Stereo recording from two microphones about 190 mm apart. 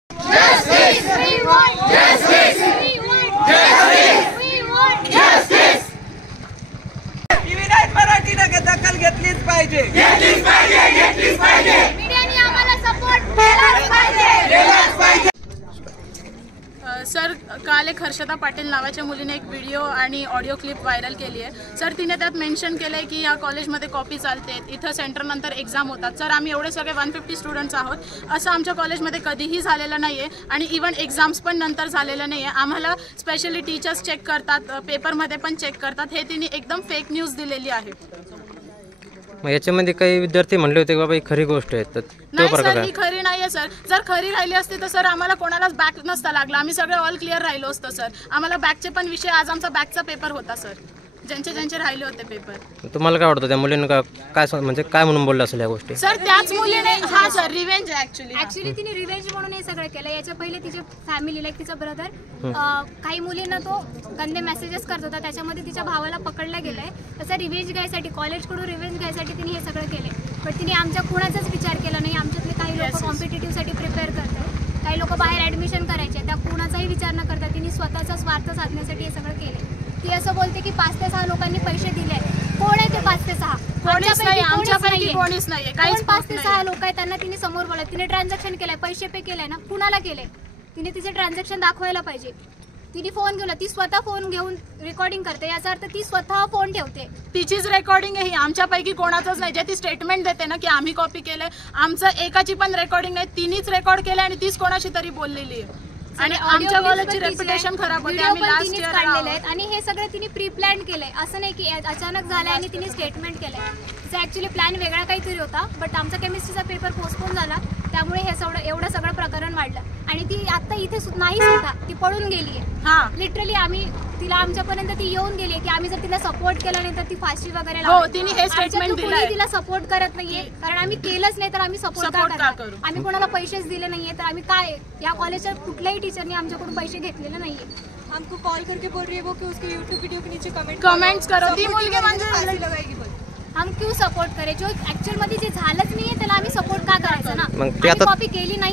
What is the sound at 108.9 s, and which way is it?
Speech, 10° right (ahead or behind).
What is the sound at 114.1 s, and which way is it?
Speech, 10° right (ahead or behind).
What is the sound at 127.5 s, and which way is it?
Speech, 10° right (ahead or behind).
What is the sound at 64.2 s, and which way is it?
Speech, 10° right (ahead or behind).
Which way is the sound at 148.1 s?
10° right (ahead or behind).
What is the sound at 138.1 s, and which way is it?
Speech, 20° right (ahead or behind).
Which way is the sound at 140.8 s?
5° left (ahead or behind).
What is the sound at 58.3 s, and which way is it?
Speech, 15° right (ahead or behind).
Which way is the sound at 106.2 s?
Centre (ahead or behind).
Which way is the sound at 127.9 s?
5° left (ahead or behind).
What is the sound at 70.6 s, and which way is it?
Speech, 10° right (ahead or behind).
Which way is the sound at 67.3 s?
10° right (ahead or behind).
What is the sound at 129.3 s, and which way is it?
Speech, 10° right (ahead or behind).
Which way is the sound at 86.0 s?
10° right (ahead or behind).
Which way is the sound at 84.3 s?
5° left (ahead or behind).